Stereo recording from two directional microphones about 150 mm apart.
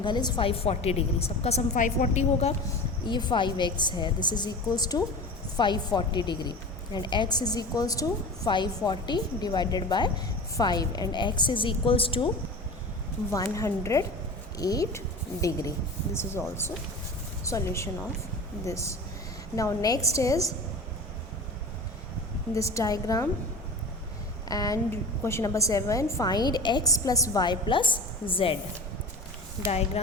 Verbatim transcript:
Angle is five forty degree, सबका सम five forty होगा, ये फाइव एक्स है, this is equals to five forty degree and x is equals to five forty divided by five and x is equals to one hundred eight degree. This is also solution of this. Now next is this diagram and question number seven, find x plus y plus z. Diagram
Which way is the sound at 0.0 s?
30° left (ahead or behind).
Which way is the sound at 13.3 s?
20° left (ahead or behind).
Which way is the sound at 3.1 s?
30° left (ahead or behind).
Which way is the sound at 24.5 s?
25° left (ahead or behind).